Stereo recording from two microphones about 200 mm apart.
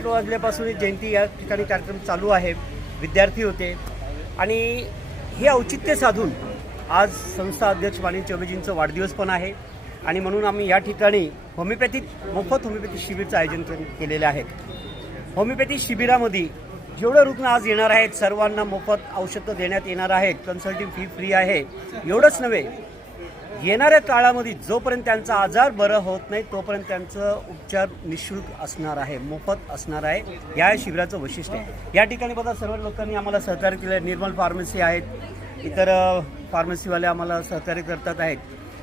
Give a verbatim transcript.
वाजल्यापासून ही जयंती या ठिकाणी कार्यक्रम चालू आहे. विद्यार्थी होते आणि हे औचित्य साधून आज संस्था अध्यक्ष माननीय चौबेजींचा वाढदिवस पण आहे आणि म्हणून आम्ही या ठिकाणी होमिओपॅथी मोफत होमिओपॅथी शिबिरचं आयोजन केलेले आहे. होमिओपॅथी शिबिरामध्ये जेवढे रुग्ण आज येणार आहेत सर्वांना मोफत औषधं देण्यात येणार आहेत. कन्सल्टिंग फी फ्री आहे. एवढंच नव्हे, येणाऱ्या काळामध्ये जोपर्यंत त्यांचा आजार बरं होत नाही तोपर्यंत त्यांचं उपचार निःशुल्क असणार आहे, मोफत असणार आहे. या शिबिराचं वैशिष्ट्य आहे. या ठिकाणी बघा सर्व लोकांनी आम्हाला सहकार्य केलं. निर्मल फार्मसी आहेत, इतर फार्मसीवाले आम्हाला सहकार्य करतात आहेत.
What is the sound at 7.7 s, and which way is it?
A man's voice, 20° left (ahead or behind).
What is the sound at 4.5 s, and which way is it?
Speech, 60° left (ahead or behind).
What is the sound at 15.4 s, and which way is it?
A man's voice, 10° left (ahead or behind).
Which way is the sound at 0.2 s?
5° left (ahead or behind).